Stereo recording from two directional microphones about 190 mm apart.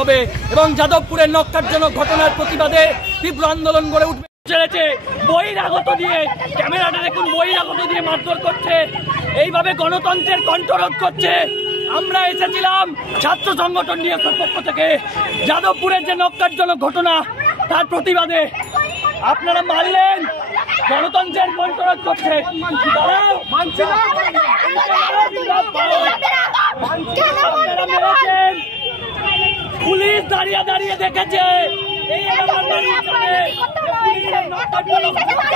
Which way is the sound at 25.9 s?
Centre (ahead or behind).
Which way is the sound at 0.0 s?
5° right (ahead or behind).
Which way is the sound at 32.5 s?
35° right (ahead or behind).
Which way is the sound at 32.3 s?
20° right (ahead or behind).